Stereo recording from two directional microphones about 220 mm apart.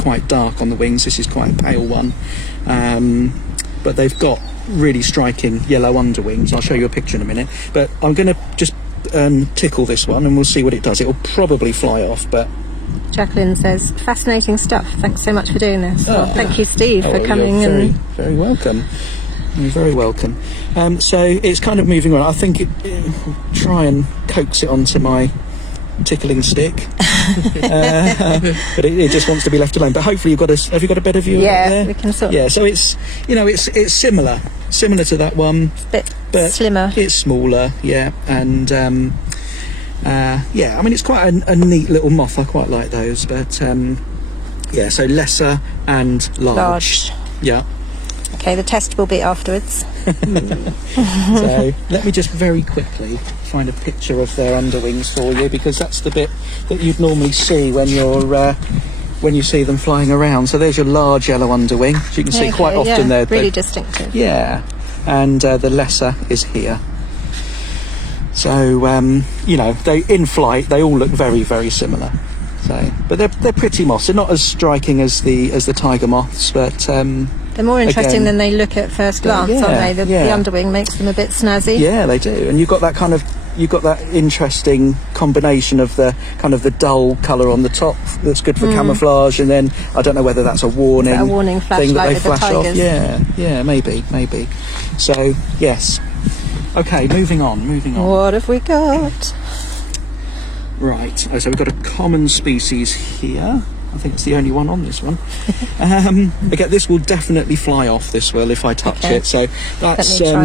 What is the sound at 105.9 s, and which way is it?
Speech, 55° left (ahead or behind).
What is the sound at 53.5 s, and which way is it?
Speech, 50° left (ahead or behind).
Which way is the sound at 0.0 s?
55° left (ahead or behind).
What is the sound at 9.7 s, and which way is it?
Speech, 35° left (ahead or behind).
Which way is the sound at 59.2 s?
50° left (ahead or behind).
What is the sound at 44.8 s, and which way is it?
Speech, 60° left (ahead or behind).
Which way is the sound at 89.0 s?
15° left (ahead or behind).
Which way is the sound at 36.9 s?
35° left (ahead or behind).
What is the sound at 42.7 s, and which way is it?
Speech, 60° left (ahead or behind).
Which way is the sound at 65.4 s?
30° left (ahead or behind).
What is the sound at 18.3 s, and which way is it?
Speech, 40° left (ahead or behind).